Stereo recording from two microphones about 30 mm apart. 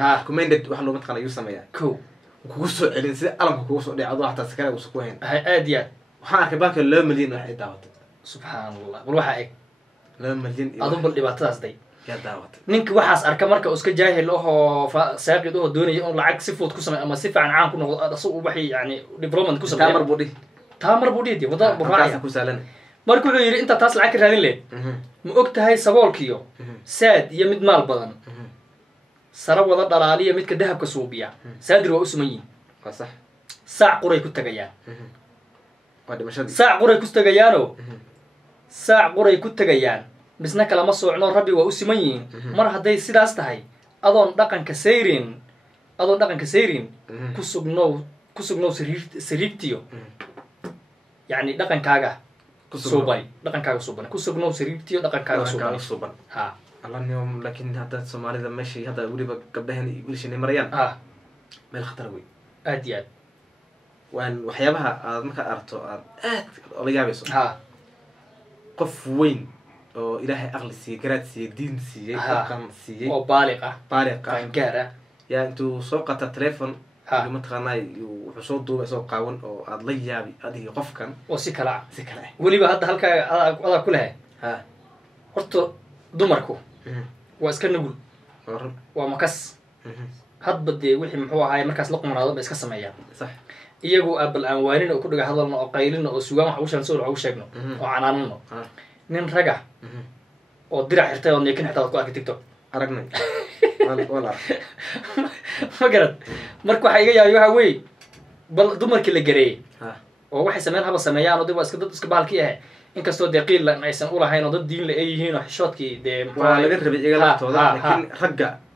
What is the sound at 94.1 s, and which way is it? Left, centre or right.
Speech, centre.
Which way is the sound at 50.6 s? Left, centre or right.
Centre.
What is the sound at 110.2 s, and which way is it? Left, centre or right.
Speech, centre.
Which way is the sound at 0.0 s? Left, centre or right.
Centre.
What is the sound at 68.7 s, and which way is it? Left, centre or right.
Speech, centre.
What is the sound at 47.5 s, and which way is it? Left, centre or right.
Speech, centre.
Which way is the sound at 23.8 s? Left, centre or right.
Centre.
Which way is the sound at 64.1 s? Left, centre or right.
Centre.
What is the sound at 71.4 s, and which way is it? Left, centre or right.
Speech, centre.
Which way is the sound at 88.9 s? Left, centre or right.
Centre.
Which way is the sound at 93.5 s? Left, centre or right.
Centre.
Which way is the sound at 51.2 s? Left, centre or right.
Centre.